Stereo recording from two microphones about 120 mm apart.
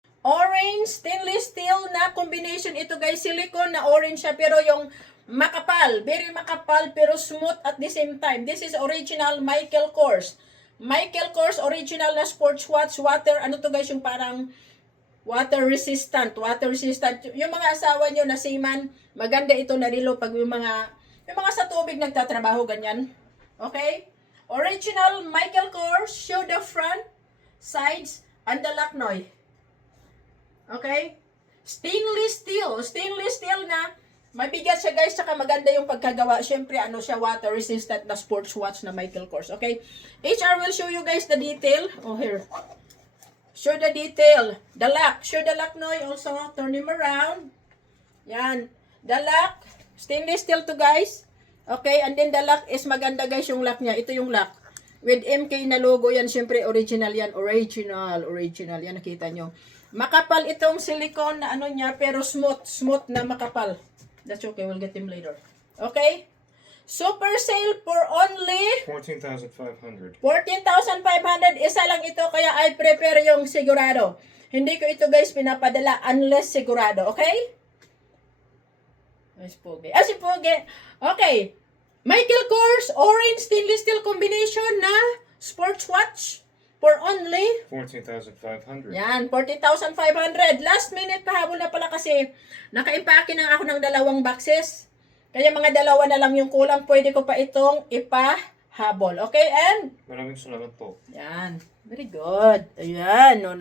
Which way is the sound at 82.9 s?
45° right (ahead or behind).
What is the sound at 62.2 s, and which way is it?
Speech, 45° right (ahead or behind).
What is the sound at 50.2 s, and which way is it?
A woman's voice, 55° right (ahead or behind).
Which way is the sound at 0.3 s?
40° right (ahead or behind).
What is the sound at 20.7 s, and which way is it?
Speech, 50° right (ahead or behind).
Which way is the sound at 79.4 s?
50° right (ahead or behind).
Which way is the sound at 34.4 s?
50° right (ahead or behind).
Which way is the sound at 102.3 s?
55° right (ahead or behind).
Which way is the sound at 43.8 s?
45° right (ahead or behind).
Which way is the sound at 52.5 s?
55° right (ahead or behind).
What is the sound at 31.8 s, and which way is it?
A woman's voice, 40° right (ahead or behind).